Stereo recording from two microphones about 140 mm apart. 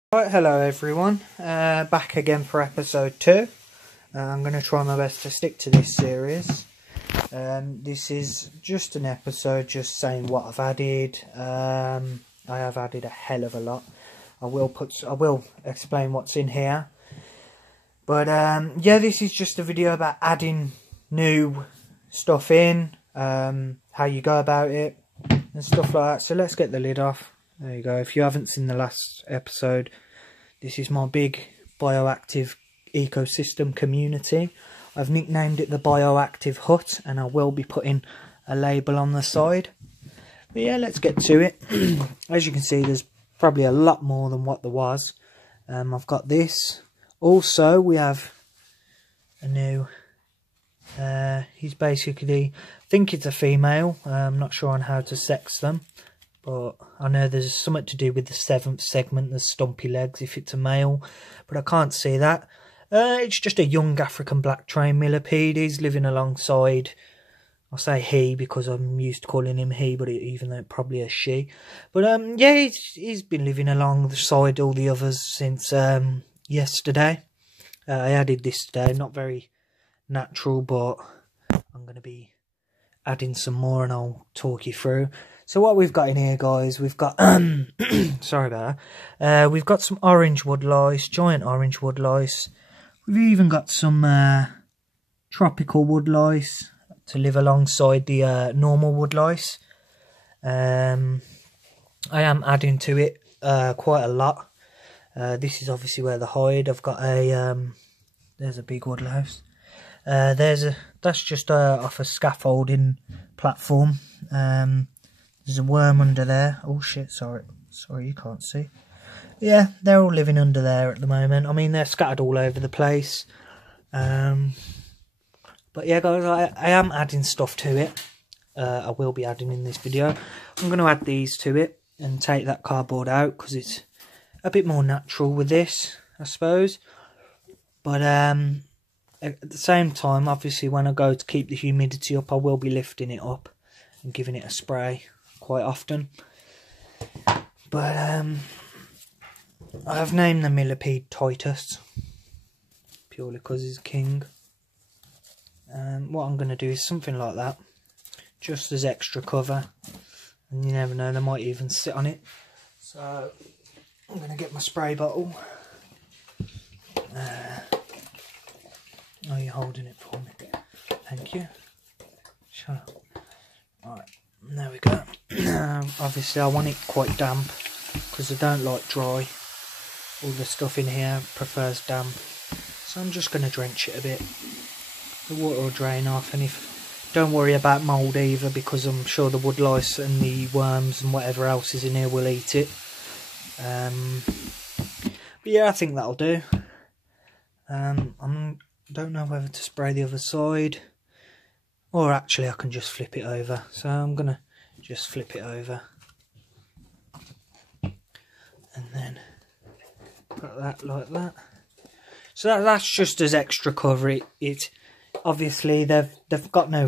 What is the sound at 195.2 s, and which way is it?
Speech, 5° right (ahead or behind).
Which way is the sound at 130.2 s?
5° left (ahead or behind).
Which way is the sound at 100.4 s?
15° right (ahead or behind).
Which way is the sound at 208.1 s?
Centre (ahead or behind).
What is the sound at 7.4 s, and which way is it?
Speech, 20° left (ahead or behind).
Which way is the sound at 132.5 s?
5° right (ahead or behind).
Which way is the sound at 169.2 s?
10° left (ahead or behind).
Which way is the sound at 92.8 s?
5° right (ahead or behind).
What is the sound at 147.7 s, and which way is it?
Speech, 20° left (ahead or behind).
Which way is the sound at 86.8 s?
25° left (ahead or behind).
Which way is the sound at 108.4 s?
10° right (ahead or behind).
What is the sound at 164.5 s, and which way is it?
Speech, 10° right (ahead or behind).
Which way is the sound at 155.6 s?
5° left (ahead or behind).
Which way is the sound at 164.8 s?
5° left (ahead or behind).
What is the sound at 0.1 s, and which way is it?
Speech, 10° right (ahead or behind).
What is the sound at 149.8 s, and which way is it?
Speech, 5° left (ahead or behind).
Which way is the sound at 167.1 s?
Centre (ahead or behind).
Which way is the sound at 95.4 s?
5° right (ahead or behind).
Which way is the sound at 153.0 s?
5° left (ahead or behind).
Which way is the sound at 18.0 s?
15° left (ahead or behind).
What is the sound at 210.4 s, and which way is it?
Speech, 10° left (ahead or behind).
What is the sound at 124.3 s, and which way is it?
Speech, 10° right (ahead or behind).